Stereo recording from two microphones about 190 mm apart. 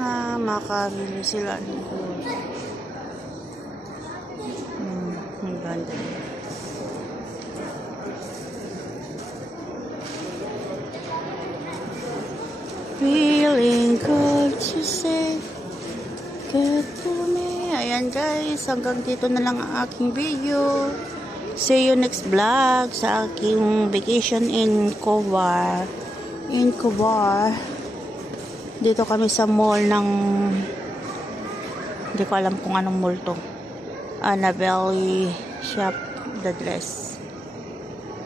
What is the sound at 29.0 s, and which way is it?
Speech, 15° left (ahead or behind).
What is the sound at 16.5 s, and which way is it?
Music, 15° left (ahead or behind).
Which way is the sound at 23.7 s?
Centre (ahead or behind).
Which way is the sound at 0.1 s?
5° right (ahead or behind).